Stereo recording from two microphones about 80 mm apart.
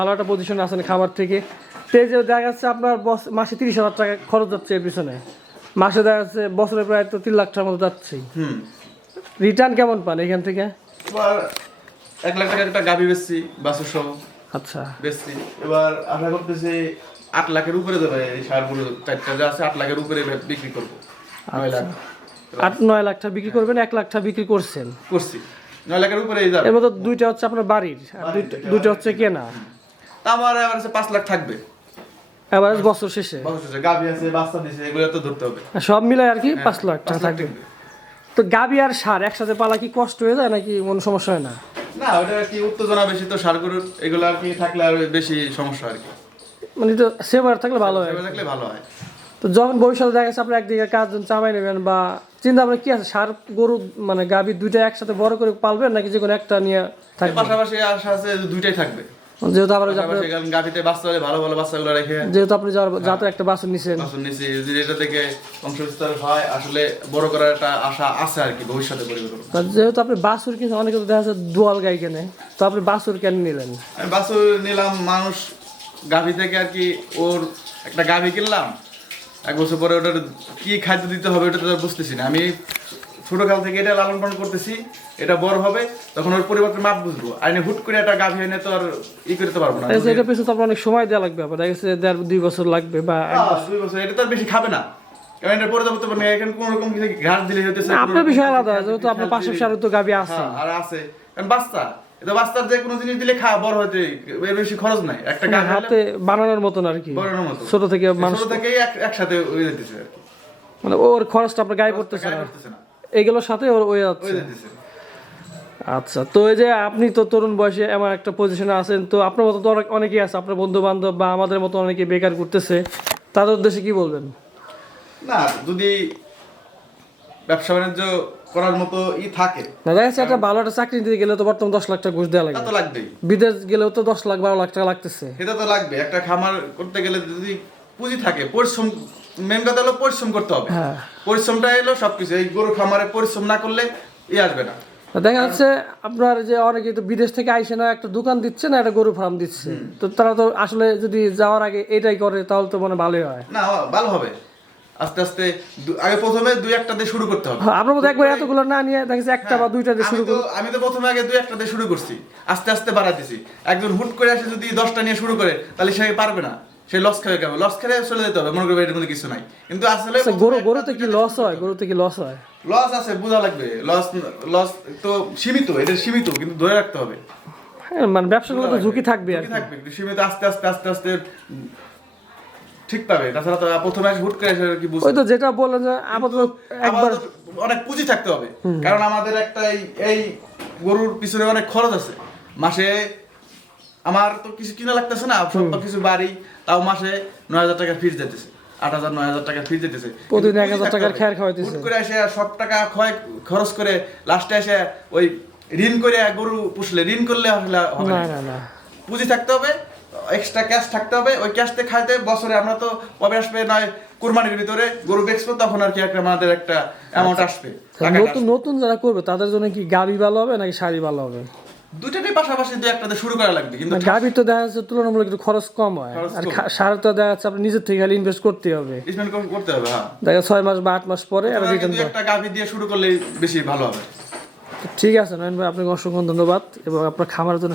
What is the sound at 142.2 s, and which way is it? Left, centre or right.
Speech, centre.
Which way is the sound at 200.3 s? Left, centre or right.
Right.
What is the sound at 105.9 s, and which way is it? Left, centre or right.
Speech, centre.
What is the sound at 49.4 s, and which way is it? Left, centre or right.
A man's voice, right.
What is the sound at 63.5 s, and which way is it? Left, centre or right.
A man's voice, right.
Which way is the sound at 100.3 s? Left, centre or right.
Centre.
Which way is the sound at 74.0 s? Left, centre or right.
Centre.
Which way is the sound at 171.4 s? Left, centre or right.
Right.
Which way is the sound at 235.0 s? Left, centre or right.
Right.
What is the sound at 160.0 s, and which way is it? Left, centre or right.
A man's voice, centre.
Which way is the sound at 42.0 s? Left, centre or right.
Centre.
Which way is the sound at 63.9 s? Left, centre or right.
Centre.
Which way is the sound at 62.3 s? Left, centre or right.
Right.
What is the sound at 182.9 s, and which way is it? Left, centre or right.
A man's voice, centre.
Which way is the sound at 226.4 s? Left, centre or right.
Right.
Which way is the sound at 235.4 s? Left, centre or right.
Right.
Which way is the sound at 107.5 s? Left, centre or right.
Centre.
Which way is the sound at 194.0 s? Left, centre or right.
Centre.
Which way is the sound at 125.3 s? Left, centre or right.
Centre.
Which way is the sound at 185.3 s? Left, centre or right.
Right.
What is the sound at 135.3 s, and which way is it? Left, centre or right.
A man's voice, centre.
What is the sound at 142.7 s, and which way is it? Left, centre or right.
A man's voice, centre.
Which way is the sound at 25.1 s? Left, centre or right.
Centre.